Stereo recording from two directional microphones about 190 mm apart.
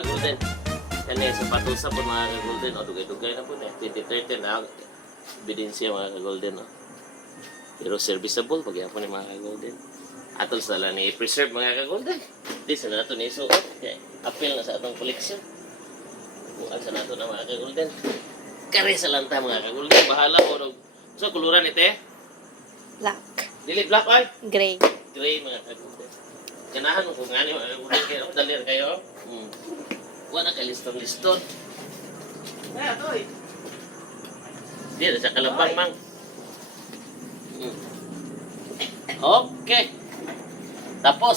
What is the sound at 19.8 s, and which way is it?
Speech, 30° left (ahead or behind).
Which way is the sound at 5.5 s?
25° left (ahead or behind).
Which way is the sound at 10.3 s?
15° left (ahead or behind).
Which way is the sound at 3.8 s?
20° left (ahead or behind).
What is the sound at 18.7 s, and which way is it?
Speech, centre (ahead or behind).